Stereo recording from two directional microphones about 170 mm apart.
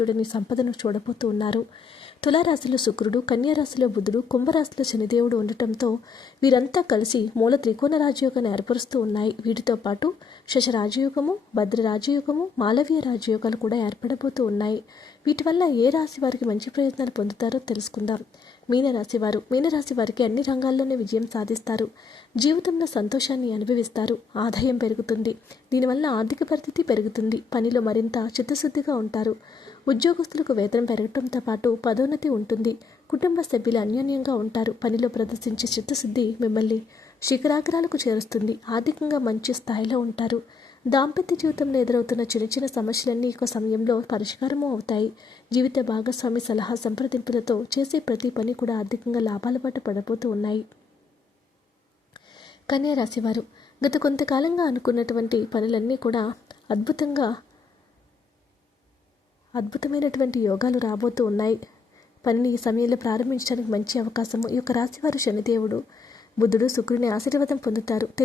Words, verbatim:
శుక్రుడిని సంపదను చూడబోతూ ఉన్నారు. తులారాశిలో శుక్రుడు, కన్యారాశిలో బుధుడు, కుంభరాశిలో శనిదేవుడు ఉండటంతో వీరంతా కలిసి మూల త్రికోణ రాజయోగాన్ని ఏర్పరుస్తూ ఉన్నాయి. వీటితో పాటు శశ రాజయోగము, భద్ర రాజయోగము, మాలవీయ రాజయోగాలు కూడా ఏర్పడబోతూ ఉన్నాయి. వీటి వల్ల ఏ రాశి వారికి మంచి ప్రయోజనాలు పొందుతారో తెలుసుకుందాం. మీనరాశి వారు మీనరాశి వారికి అన్ని రంగాల్లోనే విజయం సాధిస్తారు. జీవితంలో సంతోషాన్ని అనుభవిస్తారు. ఆదాయం పెరుగుతుంది. దీనివల్ల ఆర్థిక పరిస్థితి పెరుగుతుంది. పనిలో మరింత చిత్తశుద్ధిగా ఉంటారు. ఉద్యోగస్తులకు వేతనం పెరగడంతో పాటు పదోన్నతి ఉంటుంది. కుటుంబ సభ్యులు అన్యోన్యంగా ఉంటారు. పనిలో ప్రదర్శించే చిత్తశుద్ధి మిమ్మల్ని శిఖరాగ్రాలకు చేరుస్తుంది. ఆర్థికంగా మంచి స్థాయిలో ఉంటారు. దాంపత్య జీవితంలో ఎదురవుతున్న చిన్న చిన్న సమస్యలన్నీ ఒక సమయంలో పరిష్కారము అవుతాయి. జీవిత భాగస్వామి సలహా సంప్రదింపులతో చేసే ప్రతి పని కూడా ఆర్థికంగా లాభాల బాట పడబోతూ ఉన్నాయి. కన్యా రాశివారు గత కొంతకాలంగా అనుకున్నటువంటి పనులన్నీ కూడా అద్భుతంగా అద్భుతమైనటువంటి యోగాలు రాబోతూ ఉన్నాయి. పనిని ఈ సమయంలో ప్రారంభించడానికి మంచి అవకాశము. ఈ యొక్క రాశివారు శనిదేవుడు, బుధుడు, శుక్రుని ఆశీర్వాదం పొందుతారు.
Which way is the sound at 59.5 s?
25° left (ahead or behind).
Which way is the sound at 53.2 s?
25° left (ahead or behind).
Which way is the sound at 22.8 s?
20° left (ahead or behind).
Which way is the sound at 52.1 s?
25° left (ahead or behind).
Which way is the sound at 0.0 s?
25° left (ahead or behind).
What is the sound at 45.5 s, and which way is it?
A woman's voice, 25° left (ahead or behind).